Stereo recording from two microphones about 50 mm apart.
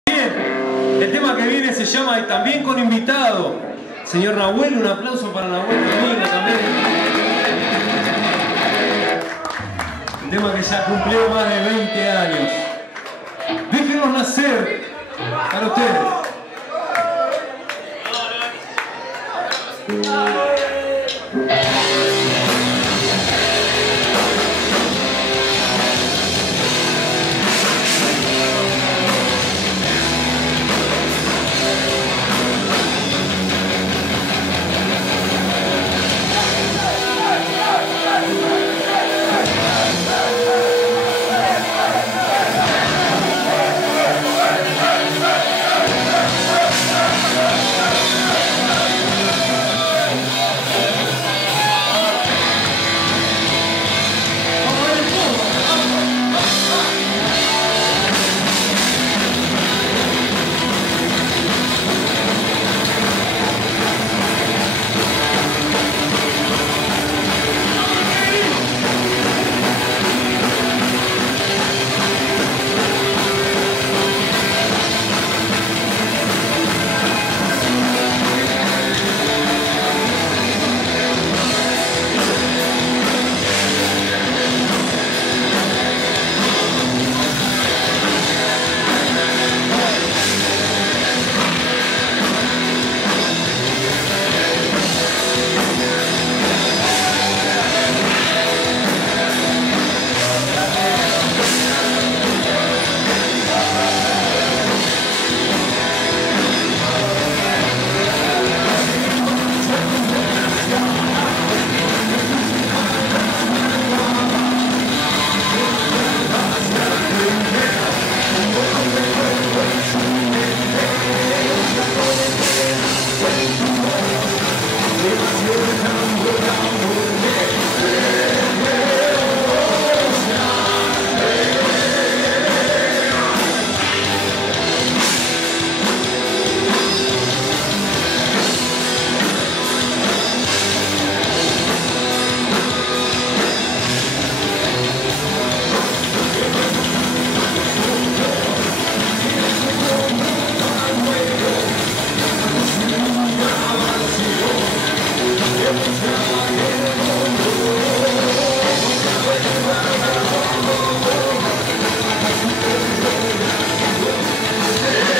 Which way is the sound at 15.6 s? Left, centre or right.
Left.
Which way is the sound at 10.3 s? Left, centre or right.
Left.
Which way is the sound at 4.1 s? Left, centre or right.
Left.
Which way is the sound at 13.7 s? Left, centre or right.
Left.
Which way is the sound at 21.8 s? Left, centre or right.
Left.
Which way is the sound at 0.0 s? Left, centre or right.
Left.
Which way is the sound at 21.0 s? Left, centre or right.
Left.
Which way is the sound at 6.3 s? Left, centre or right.
Left.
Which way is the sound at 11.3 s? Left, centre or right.
Left.